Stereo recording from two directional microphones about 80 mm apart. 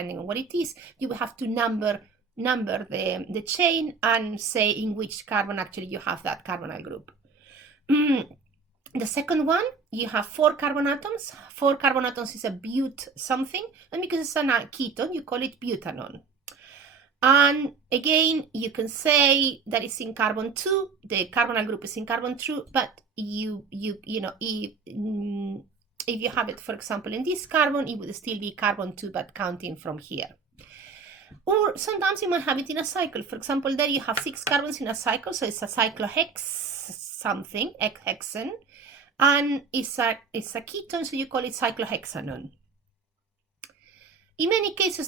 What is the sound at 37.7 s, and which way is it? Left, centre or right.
Speech, right.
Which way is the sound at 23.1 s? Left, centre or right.
Right.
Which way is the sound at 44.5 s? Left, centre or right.
Centre.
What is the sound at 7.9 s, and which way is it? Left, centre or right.
Speech, right.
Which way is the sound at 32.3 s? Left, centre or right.
Right.